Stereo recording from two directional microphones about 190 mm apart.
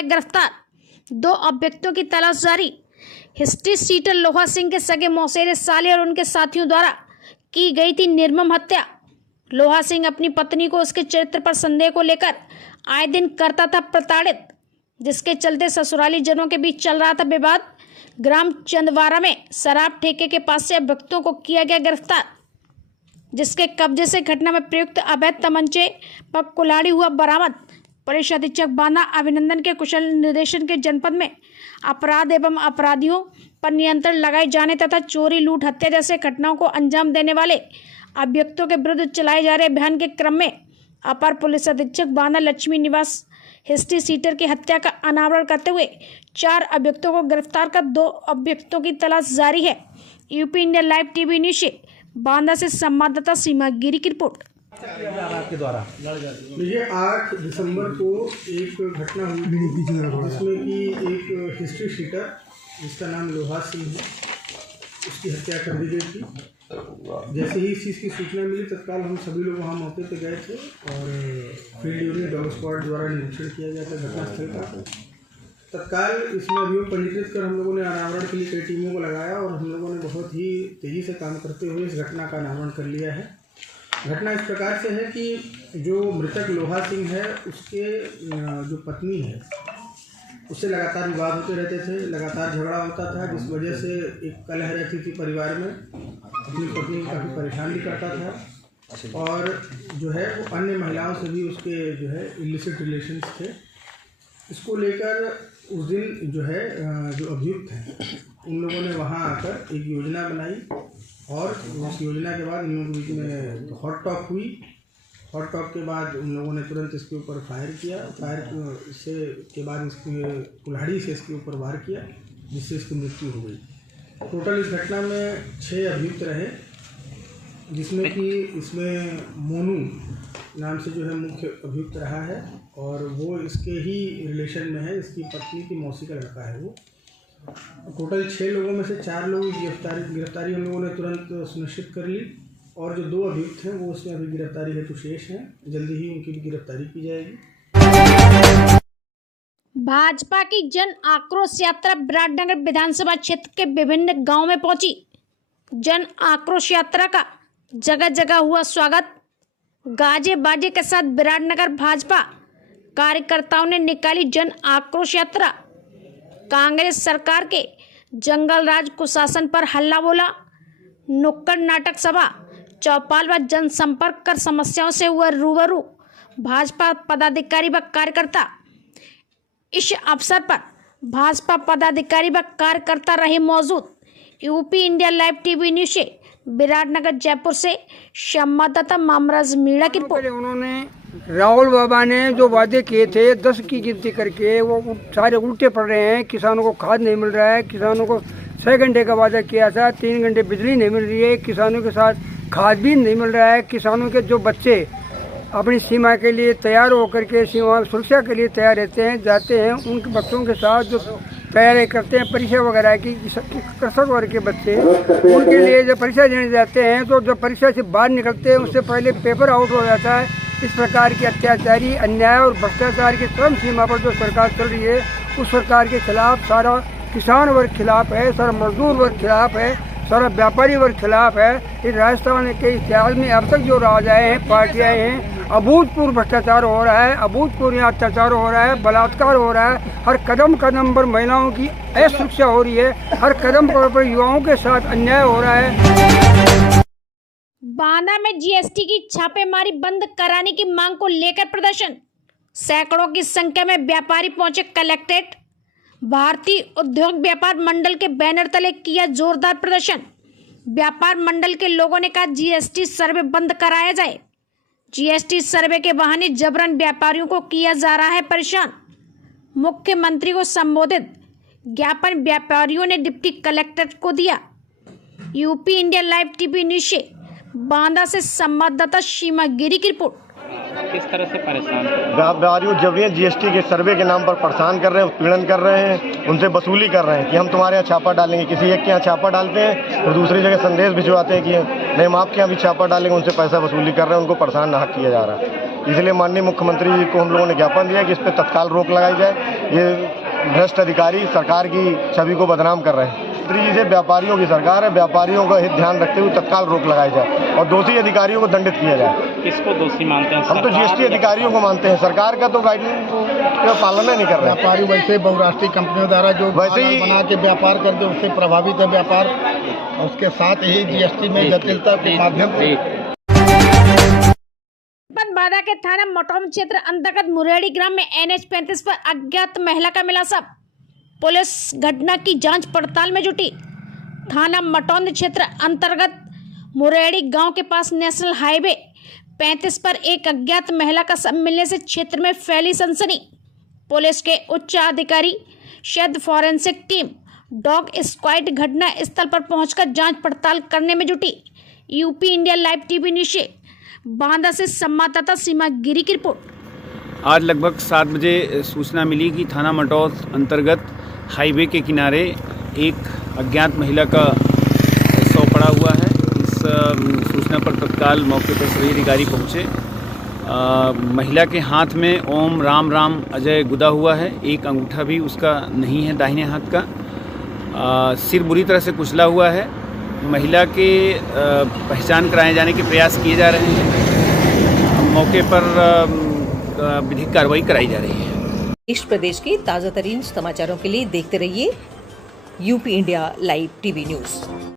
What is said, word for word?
गिरफ्तार, दो अभियुक्तों की तलाश जारी। हिस्ट्री शीटर लोहा सिंह के सगे मौसेरे साले और उनके साथियों द्वारा की गई थी निर्मम हत्या। लोहा सिंह अपनी पत्नी को उसके चरित्र पर संदेह को लेकर आए दिन करता था प्रताड़ित, जिसके चलते ससुराली जनों के बीच चल रहा था विवाद। ग्राम चंदवारा में शराब ठेके के पास से अभियुक्तों को किया गया गिरफ्तार, जिसके कब्जे से घटना में प्रयुक्त अवैध तमंचे पर कुल्हाड़ी हुआ बरामद। पुलिस अधीक्षक बाना अभिनंदन के कुशल निर्देशन के जनपद में अपराध एवं अपराधियों पर नियंत्रण लगाए जाने तथा चोरी, लूट, हत्या जैसे घटनाओं को अंजाम देने वाले अभियुक्तों के विरुद्ध चलाए जा रहे अभियान के क्रम में अपर पुलिस अधीक्षक बाना लक्ष्मी निवास हिस्ट्री सीटर की हत्या का अनावरण करते हुए चार अभियुक्तों को गिरफ्तार कर दो अभियुक्तों की तलाश जारी है। UP India live TV news से बांदा से संवाददाता सीमा गिरी की रिपोर्ट। आपके द्वारा ये आठ दिसंबर को एक घटना हुई जिसमें कि एक हिस्ट्री शीटर जिसका नाम लोहा सिंह है, उसकी हत्या कर दी गई थी। जैसे ही इस चीज़ की सूचना मिली तत्काल हम सभी लोग वहाँ मौके पर गए थे और फील्ड यूनिट डॉग स्क्वाड द्वारा निरीक्षण किया गया था घटनास्थल का। तत्काल इसमें अभियोग पंजीकृत कर हम लोगों ने अनावरण के लिए कई टीमों को लगाया और हम लोगों ने बहुत ही तेज़ी से काम करते हुए इस घटना का अनावरण कर लिया है। घटना इस प्रकार से है कि जो मृतक लोहा सिंह है उसके जो पत्नी है उससे लगातार विवाद होते रहते थे, लगातार झगड़ा होता था, जिस वजह से एक कलह रहती थी परिवार में। अपनी पत्नी को काफ़ी परेशान भी करता था और जो है वो अन्य महिलाओं से भी उसके जो है इलिसिट रिलेशंस थे। इसको लेकर उस दिन जो है जो अभियुक्त हैं उन लोगों ने वहाँ आकर एक योजना बनाई और उस योजना के बाद इन लोगों के बीच में हॉट टॉक हुई। हॉट टॉक के बाद उन लोगों ने तुरंत इसके ऊपर फायर किया। फायर से के बाद इसके कुल्हाड़ी से इसके ऊपर वार किया, जिससे इसकी मृत्यु हो गई। टोटल इस घटना में छः अभियुक्त रहे, जिसमें कि इसमें मोनू नाम से जो है मुख्य अभियुक्त रहा है और वो इसके ही रिलेशन में है, इसकी पत्नी की मौसी का लड़का है वो। टोटल छः लोगों में से चार लोगों की गिरफ्तारी गिरफ्तारी हम लोगों ने तुरंत सुनिश्चित कर ली और जो दो अभियुक्त हैं वो उसमें अभी गिरफ्तारी हेतु शेष हैं। जल्दी ही उनकी भी गिरफ्तारी की जाएगी। भाजपा की जन आक्रोश यात्रा विराटनगर विधानसभा क्षेत्र के विभिन्न गांवों में पहुंची। जन आक्रोश यात्रा का जगह जगह हुआ स्वागत। गाजे बाजे के साथ विराटनगर भाजपा कार्यकर्ताओं ने निकाली जन आक्रोश यात्रा। कांग्रेस सरकार के जंगल राज कुशासन पर हल्ला बोला, नुक्कड़ नाटक सभा, चौपाल व जनसंपर्क कर समस्याओं से हुआ रूबरू भाजपा पदाधिकारी व कार्यकर्ता। इस अवसर पर भाजपा पदाधिकारी व कार्यकर्ता रहे मौजूद। UP India live TV news से विराटनगर जयपुर से संवाददाता मामराज मीणा की रिपोर्ट। उन्होंने राहुल बाबा ने जो वादे किए थे दस की गिनती करके वो सारे उल्टे पड़ रहे हैं। किसानों को खाद नहीं मिल रहा है, किसानों को छः घंटे का वादा किया था, तीन घंटे बिजली नहीं मिल रही है, किसानों के साथ खाद भी नहीं मिल रहा है। किसानों के जो बच्चे अपनी सीमा के लिए तैयार होकर के सीमा सुरक्षा के लिए तैयार रहते हैं, जाते हैं। उनके बच्चों के साथ जो तैयारी करते हैं परीक्षा वगैरह की, कृषक वर्ग के बच्चे, उनके लिए जब परीक्षा देने जाते हैं तो जब परीक्षा से बाहर निकलते हैं उससे पहले पेपर आउट हो जाता है। इस प्रकार की अत्याचारी, अन्याय और भ्रष्टाचार की चरम सीमा पर जो सरकार चल रही है, उस सरकार के खिलाफ सारा किसान वर्ग खिलाफ है, सारा मजदूर वर्ग खिलाफ है, सारा व्यापारी वर्ग खिलाफ है। इस राजस्थान के इतिहास में अब तक जो राजाएँ हैं, पार्टियाँ हैं, अभूतपूर्व भ्रष्टाचार हो रहा है, अभूतपूर्व अत्याचार हो रहा है, बलात्कार हो रहा है। हर कदम कदम पर महिलाओं की असुरक्षा हो रही है, हर कदम पर युवाओं के साथ अन्याय हो रहा है। बांदा में जीएसटी की छापेमारी बंद कराने की मांग को लेकर प्रदर्शन। सैकड़ों की संख्या में व्यापारी पहुंचे कलेक्ट्रेट। भारतीय उद्योग व्यापार मंडल के बैनर तले किया जोरदार प्रदर्शन। व्यापार मंडल के लोगों ने कहा जीएसटी सर्वे बंद कराया जाए। जीएसटी सर्वे के बहाने जबरन व्यापारियों को किया जा रहा है परेशान। मुख्यमंत्री को संबोधित ज्ञापन व्यापारियों ने डिप्टी कलेक्टर को दिया। UP India live TV news से बांदा से संवाददाता सीमा गिरी की रिपोर्ट। किस तरह से परेशान व्यापारियों जबरन जीएसटी के सर्वे के नाम पर परेशान कर रहे हैं, उत्पीड़न कर रहे हैं, उनसे वसूली कर रहे हैं कि हम तुम्हारे यहाँ छापा डालेंगे। किसी एक के यहाँ छापा डालते हैं और दूसरी जगह संदेश भिजवाते हैं कि नहीं हम आपके यहाँ भी छापा डालेंगे, उनसे पैसा वसूली कर रहे हैं, उनको परेशान नाहक किया जा रहा है। इसलिए माननीय मुख्यमंत्री जी को हम लोगों ने ज्ञापन दिया कि इस पर तत्काल रोक लगाई जाए। ये भ्रष्ट अधिकारी सरकार की छवि को बदनाम कर रहे हैं। मंत्री जी से व्यापारियों की सरकार है, व्यापारियों का हित ध्यान रखते हुए तत्काल रोक लगाई जाए और दोषी अधिकारियों को दंडित किया जाए। किसको दोषी मानते हैं? हम तो जीएसटी अधिकारियों को मानते हैं। सरकार का तो गाइडलाइन का पालन नहीं कर रहे। व्यापारी वैसे बहुराष्ट्रीय कंपनियों द्वारा जो वैसे ही बना के व्यापार करके उससे प्रभावित है व्यापार, उसके साथ ही जीएसटी में जटिलता के माध्यम से। बांदा के थाना मटौम क्षेत्र अंतर्गत मुरेड़ी ग्राम में एन एच पैंतीस पर अज्ञात महिला का मिला शव। पुलिस घटना की जांच पड़ताल में जुटी। थाना मटौंद क्षेत्र अंतर्गत मुरेड़ी गांव के पास नेशनल हाईवे पैंतीस पर एक अज्ञात महिला का शव मिलने से क्षेत्र में फैली सनसनी। पुलिस के उच्च अधिकारी शहद फॉरेंसिक टीम डॉग स्क्वाड घटना स्थल पर पहुंचकर जांच पड़ताल करने में जुटी। UP India live TV news से बांदा से संवाददाता सीमा गिरी की रिपोर्ट। आज लगभग सात बजे सूचना मिली कि थाना मटौद अंतर्गत हाईवे के किनारे एक अज्ञात महिला का शव पड़ा हुआ है। इस सूचना पर तत्काल मौके पर सभी अधिकारी पहुँचे। महिला के हाथ में ओम राम राम अजय गुदा हुआ है। एक अंगूठा भी उसका नहीं है दाहिने हाथ का। आ, सिर बुरी तरह से कुचला हुआ है। महिला के पहचान कराए जाने के प्रयास किए जा रहे हैं। मौके पर विधिक कार्रवाई कराई जा रही है। देश प्रदेश के ताज़ा तरीन समाचारों के लिए देखते रहिए UP India live TV news.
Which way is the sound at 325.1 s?
45° left (ahead or behind).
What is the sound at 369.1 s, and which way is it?
A man's voice, centre (ahead or behind).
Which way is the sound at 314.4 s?
50° right (ahead or behind).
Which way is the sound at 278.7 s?
40° left (ahead or behind).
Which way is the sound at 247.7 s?
45° left (ahead or behind).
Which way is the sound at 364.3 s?
35° left (ahead or behind).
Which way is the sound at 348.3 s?
45° left (ahead or behind).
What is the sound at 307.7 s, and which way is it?
A man's voice, 20° right (ahead or behind).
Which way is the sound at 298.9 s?
20° right (ahead or behind).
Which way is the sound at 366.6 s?
5° left (ahead or behind).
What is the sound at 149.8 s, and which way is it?
A woman's voice, 45° left (ahead or behind).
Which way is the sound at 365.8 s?
10° left (ahead or behind).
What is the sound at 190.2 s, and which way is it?
Speech, 5° left (ahead or behind).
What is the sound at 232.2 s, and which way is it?
Speech, 10° left (ahead or behind).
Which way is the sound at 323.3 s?
Centre (ahead or behind).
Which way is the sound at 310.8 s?
20° right (ahead or behind).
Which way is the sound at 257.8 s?
45° left (ahead or behind).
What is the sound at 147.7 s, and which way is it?
Music, centre (ahead or behind).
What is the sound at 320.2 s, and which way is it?
A man's voice, 55° right (ahead or behind).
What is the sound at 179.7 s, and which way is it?
A woman's voice, 40° left (ahead or behind).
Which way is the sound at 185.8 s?
35° left (ahead or behind).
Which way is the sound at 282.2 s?
20° right (ahead or behind).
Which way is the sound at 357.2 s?
Centre (ahead or behind).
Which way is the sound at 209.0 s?
10° left (ahead or behind).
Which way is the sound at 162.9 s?
45° left (ahead or behind).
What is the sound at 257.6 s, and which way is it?
A woman's voice, 30° left (ahead or behind).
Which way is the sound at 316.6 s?
20° right (ahead or behind).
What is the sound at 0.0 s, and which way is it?
A woman's voice, 45° left (ahead or behind).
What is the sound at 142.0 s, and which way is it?
Speech, 30° right (ahead or behind).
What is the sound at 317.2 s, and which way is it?
Speech, 55° right (ahead or behind).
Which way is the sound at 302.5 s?
20° right (ahead or behind).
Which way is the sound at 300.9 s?
15° right (ahead or behind).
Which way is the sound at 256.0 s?
45° left (ahead or behind).